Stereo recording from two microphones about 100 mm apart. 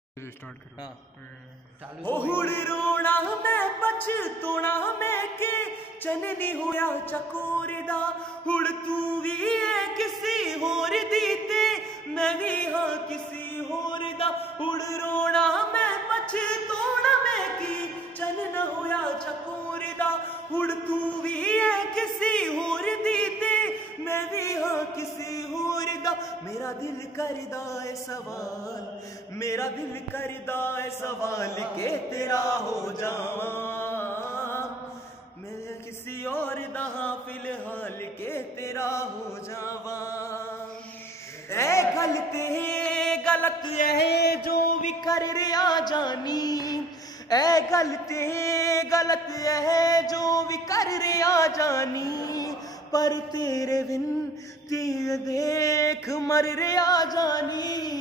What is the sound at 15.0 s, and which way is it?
Music, 10° left (ahead or behind).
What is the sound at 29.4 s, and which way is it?
A man's voice, 30° left (ahead or behind).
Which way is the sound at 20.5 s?
20° left (ahead or behind).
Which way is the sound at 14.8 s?
30° left (ahead or behind).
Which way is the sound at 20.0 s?
15° left (ahead or behind).